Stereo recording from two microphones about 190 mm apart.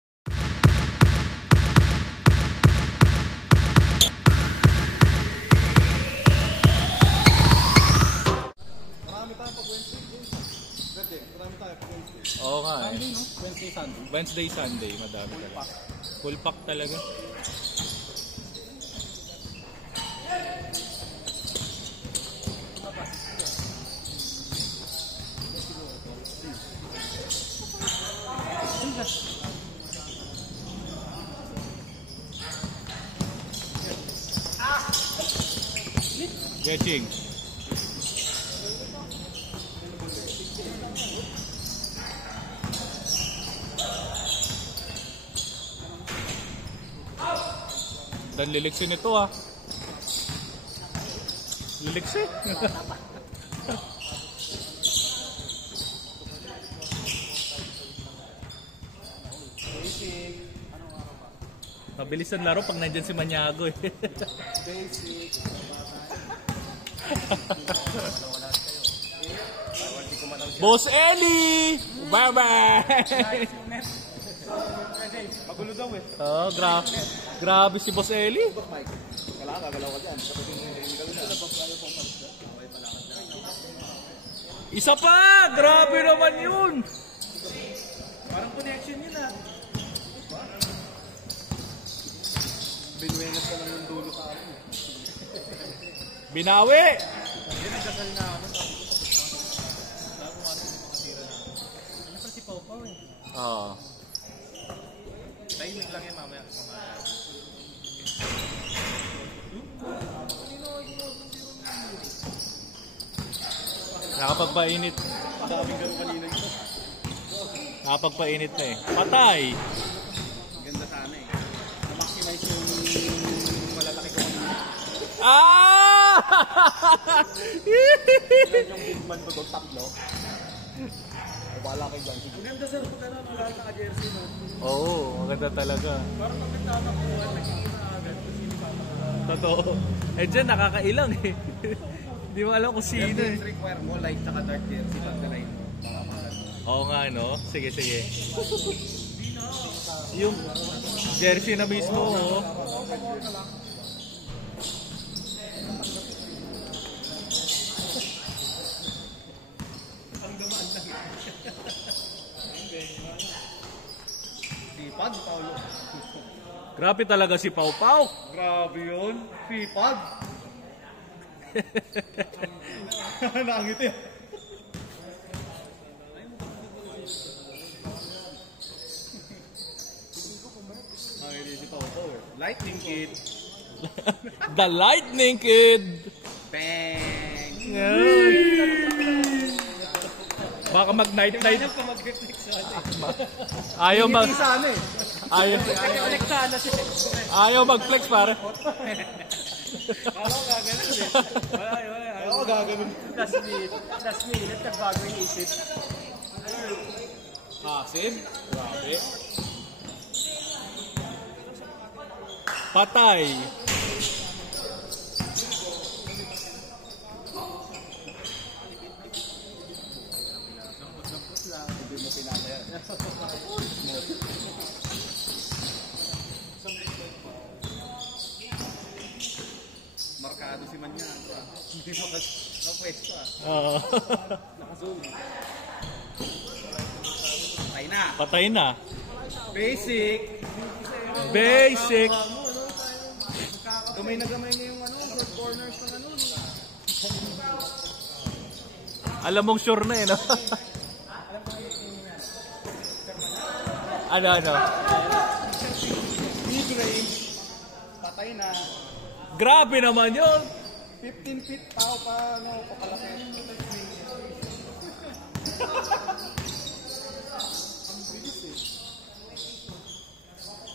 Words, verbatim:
Oo nga eh. Sunday, no? Wednesday, Sunday. Wednesday, Sunday, madami full talaga. Pack. Full pack talaga. Getting. Dan liliksin ito ah. Liliksin. Mabilis ang laro pag nandyan si Maniago eh. Basic. Boss Eli! Bye bye! Magulo daw eh. Oh, gra grabe si Boss Eli. Wala ka, galaw ka dyan. Isa pa! Grabe naman yun! Parang connection yun ah. Binuenas ka lang yung dulo ka ako. Binawi! Hindi nagkasal na ako. Ano pa si Pau Pau eh? Oo. Tahimik lang yan mamaya. Nakapagpainit. Daming gano'n kanina ito. Nakapagpainit na eh. Patay! Ganda sana eh. Na-maximize yung malalaki ko kanina. Ah! Yan yung bigman ko doon, tatlo. Wala kayo dyan. Maganda sir, kung gano'n wala naka-jersey no? Oo, maganda talaga. Parang maganda ko, nagkikita agad kung sino pa mga... Totoo. Eh dyan, nakakailang eh. Hindi mo alam kung sino eh. Yung require mo, light tsaka dark jersey, pagdalain mo. Oo nga no? Sige, sige. Yung jersey na mismo oh. Sipag, Paulo. Grabe talaga si Pau Pau. Grabe yun. Sipag. Nakangiti. Nakangiti si Pau Pau. Lightning Kid. The Lightning Kid. Bang. Baka mag-night night. Ayaw mag Ayaw Ayaw mag-flex pare. Ako gaganon eh. Wala, wala. Ako gaganon. Last minute. Last minute nagbago yung isip. Asim. Grabe. Patay. Markado si Maniago ah. Hindi mo nakapwesto ah. Oo. Nakazoom. Patay na. Patay na. Basic. Basic. Gamay na gamay niya yung ano, short corners ng ano. Alam mong sure na eh no? Ano ano? Ibrahim. Patay na. Grabe naman yun! fifteen feet tao pa, no, papalaki. Ang bilis eh.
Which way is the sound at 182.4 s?
55° left (ahead or behind).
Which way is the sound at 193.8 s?
5° right (ahead or behind).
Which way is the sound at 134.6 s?
15° left (ahead or behind).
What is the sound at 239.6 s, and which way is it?
Jingle bell, 60° left (ahead or behind).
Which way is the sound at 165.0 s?
65° left (ahead or behind).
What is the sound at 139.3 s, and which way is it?
Speech, 50° left (ahead or behind).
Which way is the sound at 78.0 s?
40° right (ahead or behind).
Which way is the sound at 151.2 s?
50° left (ahead or behind).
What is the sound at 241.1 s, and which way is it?
Jingle bell, 55° left (ahead or behind).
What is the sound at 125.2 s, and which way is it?
Speech, 35° right (ahead or behind).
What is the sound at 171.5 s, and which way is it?
Speech, 60° left (ahead or behind).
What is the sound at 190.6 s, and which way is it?
Speech, 50° left (ahead or behind).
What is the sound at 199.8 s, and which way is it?
A man's voice, 30° right (ahead or behind).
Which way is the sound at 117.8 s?
40° left (ahead or behind).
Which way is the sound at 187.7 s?
45° left (ahead or behind).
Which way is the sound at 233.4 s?
45° left (ahead or behind).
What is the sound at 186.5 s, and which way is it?
Music, 55° left (ahead or behind).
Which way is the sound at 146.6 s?
50° left (ahead or behind).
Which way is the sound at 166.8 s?
60° left (ahead or behind).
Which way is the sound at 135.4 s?
20° left (ahead or behind).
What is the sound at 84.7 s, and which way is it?
A man's voice, 40° left (ahead or behind).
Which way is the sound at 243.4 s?
60° left (ahead or behind).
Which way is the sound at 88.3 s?
65° left (ahead or behind).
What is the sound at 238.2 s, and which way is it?
Speech, 40° left (ahead or behind).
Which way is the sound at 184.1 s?
40° left (ahead or behind).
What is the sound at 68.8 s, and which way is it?
Basketball bounce, 30° right (ahead or behind).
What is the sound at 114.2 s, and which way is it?
Speech, 20° left (ahead or behind).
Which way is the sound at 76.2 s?
25° right (ahead or behind).